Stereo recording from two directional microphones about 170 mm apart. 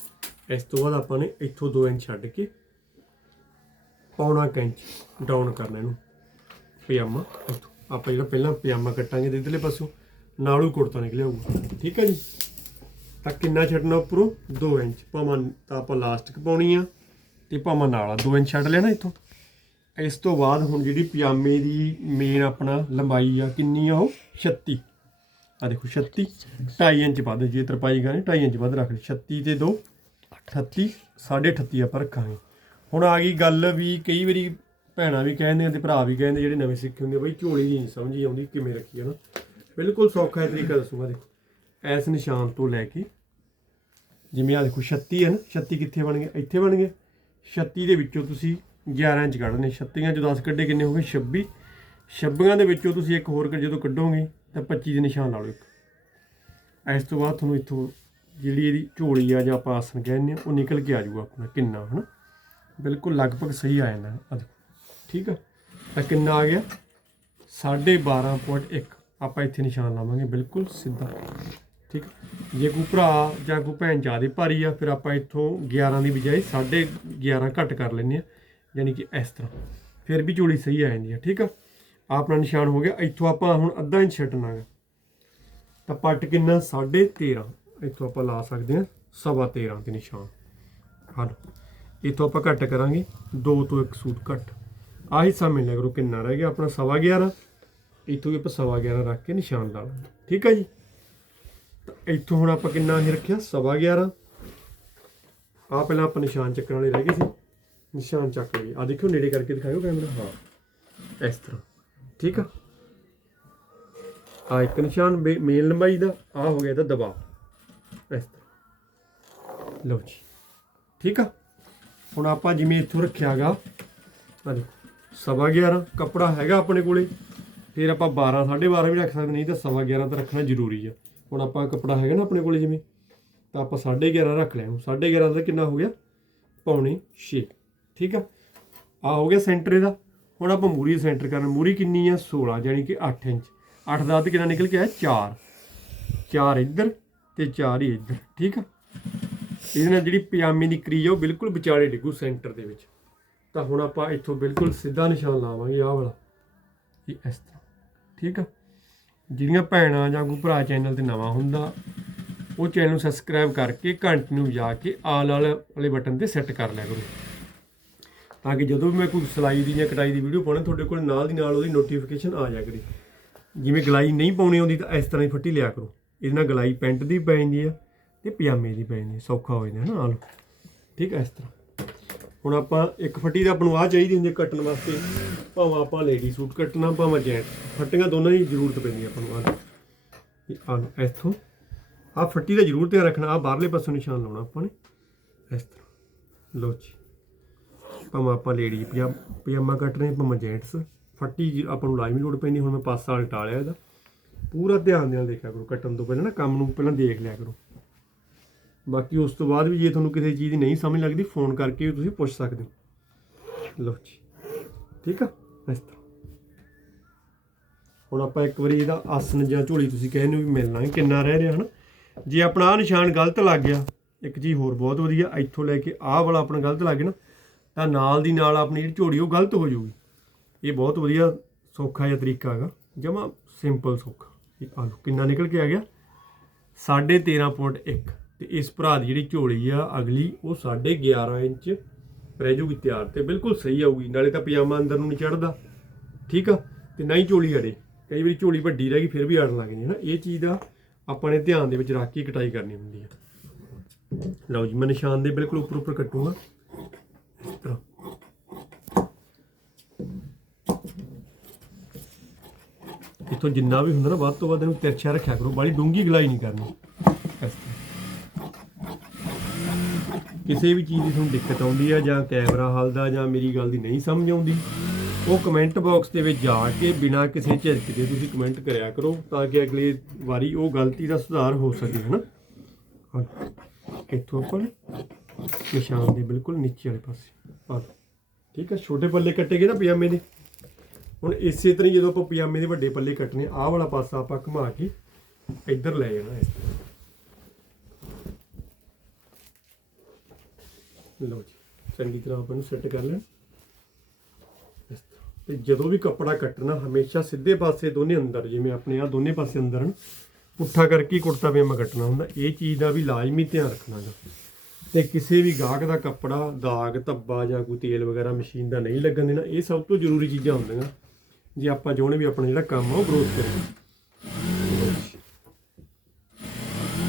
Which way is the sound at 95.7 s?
5° left (ahead or behind).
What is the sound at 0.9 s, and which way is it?
Speech, 25° right (ahead or behind).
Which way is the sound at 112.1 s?
15° right (ahead or behind).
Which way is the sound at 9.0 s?
Centre (ahead or behind).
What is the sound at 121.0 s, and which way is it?
Speech, 80° right.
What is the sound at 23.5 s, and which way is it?
Speech, 25° right (ahead or behind).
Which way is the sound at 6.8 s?
15° right (ahead or behind).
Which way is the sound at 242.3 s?
15° right (ahead or behind).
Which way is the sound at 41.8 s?
10° right (ahead or behind).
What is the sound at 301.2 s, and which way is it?
Speech, 30° right (ahead or behind).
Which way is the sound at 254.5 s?
5° right (ahead or behind).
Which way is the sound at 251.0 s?
5° right (ahead or behind).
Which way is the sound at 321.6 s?
10° left (ahead or behind).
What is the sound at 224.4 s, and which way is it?
Speech, 15° right (ahead or behind).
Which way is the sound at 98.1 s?
25° right (ahead or behind).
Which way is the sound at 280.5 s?
10° right (ahead or behind).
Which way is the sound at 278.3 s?
40° right (ahead or behind).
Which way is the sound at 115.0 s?
15° right (ahead or behind).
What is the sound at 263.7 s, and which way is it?
Speech, 35° right (ahead or behind).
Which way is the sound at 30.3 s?
Centre (ahead or behind).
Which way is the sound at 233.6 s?
10° right (ahead or behind).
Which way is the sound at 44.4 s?
35° right (ahead or behind).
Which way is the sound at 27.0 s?
15° right (ahead or behind).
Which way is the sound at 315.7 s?
5° right (ahead or behind).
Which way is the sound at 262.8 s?
10° right (ahead or behind).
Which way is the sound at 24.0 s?
Centre (ahead or behind).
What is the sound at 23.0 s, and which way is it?
Speech, 25° right (ahead or behind).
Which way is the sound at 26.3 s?
30° left (ahead or behind).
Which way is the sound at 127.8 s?
30° right (ahead or behind).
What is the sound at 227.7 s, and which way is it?
Speech, 5° right (ahead or behind).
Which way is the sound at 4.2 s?
25° right (ahead or behind).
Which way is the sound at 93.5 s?
5° right (ahead or behind).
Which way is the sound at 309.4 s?
15° left (ahead or behind).